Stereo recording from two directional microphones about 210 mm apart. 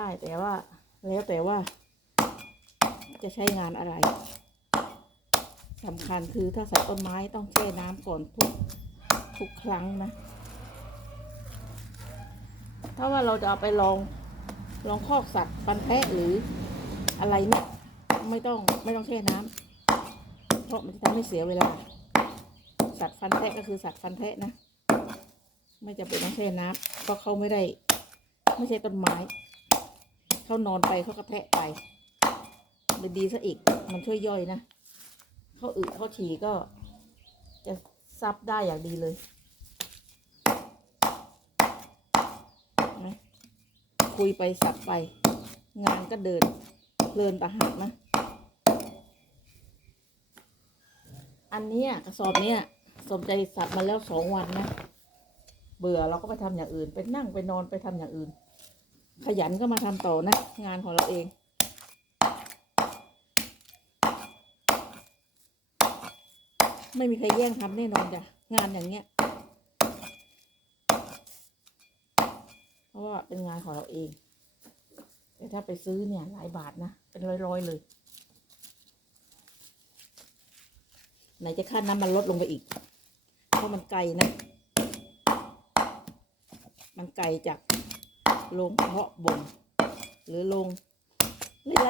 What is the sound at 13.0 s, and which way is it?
Speech, 15° left (ahead or behind).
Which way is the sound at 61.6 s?
Centre (ahead or behind).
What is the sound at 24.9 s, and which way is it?
Chop, centre (ahead or behind).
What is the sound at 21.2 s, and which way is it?
Speech, 25° left (ahead or behind).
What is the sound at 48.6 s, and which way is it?
Chop, centre (ahead or behind).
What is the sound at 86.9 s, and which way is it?
Speech, 25° left (ahead or behind).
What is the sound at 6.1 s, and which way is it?
Speech, 25° left (ahead or behind).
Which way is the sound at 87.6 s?
Centre (ahead or behind).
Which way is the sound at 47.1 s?
25° left (ahead or behind).